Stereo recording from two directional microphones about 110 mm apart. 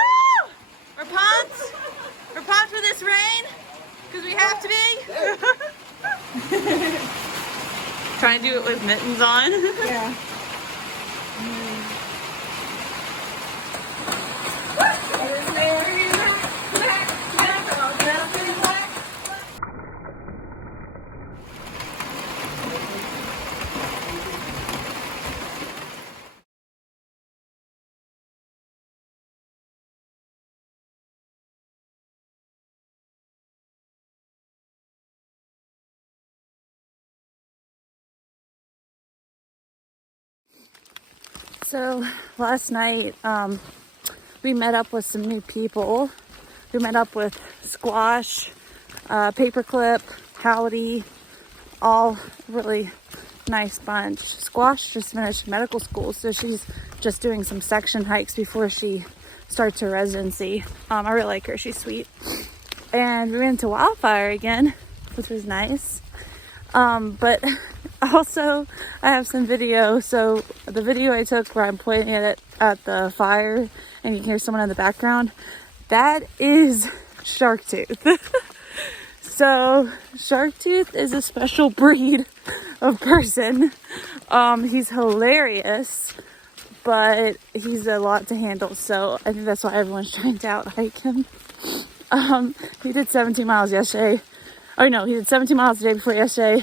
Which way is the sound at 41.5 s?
45° right (ahead or behind).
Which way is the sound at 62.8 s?
25° right (ahead or behind).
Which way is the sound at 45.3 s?
30° right (ahead or behind).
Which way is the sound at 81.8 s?
45° right (ahead or behind).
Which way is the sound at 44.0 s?
35° right (ahead or behind).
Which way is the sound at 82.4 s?
25° right (ahead or behind).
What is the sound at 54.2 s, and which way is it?
Speech, 40° right (ahead or behind).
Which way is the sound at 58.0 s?
30° right (ahead or behind).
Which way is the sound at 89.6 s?
40° right (ahead or behind).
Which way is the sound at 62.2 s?
35° right (ahead or behind).